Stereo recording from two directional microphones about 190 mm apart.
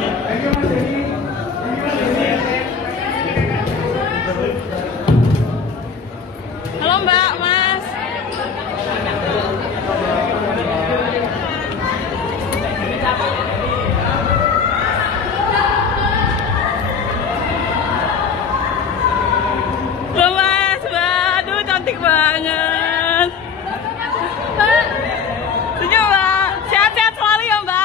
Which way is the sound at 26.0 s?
5° left (ahead or behind).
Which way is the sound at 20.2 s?
5° left (ahead or behind).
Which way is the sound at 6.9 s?
25° left (ahead or behind).